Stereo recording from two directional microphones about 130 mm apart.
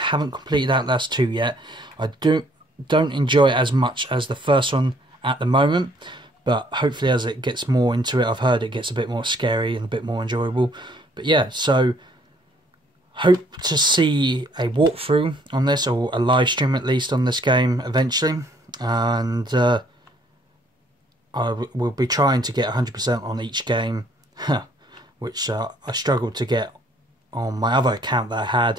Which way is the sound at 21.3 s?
35° right (ahead or behind).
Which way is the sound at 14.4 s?
35° right (ahead or behind).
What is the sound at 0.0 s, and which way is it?
Speech, 35° right (ahead or behind).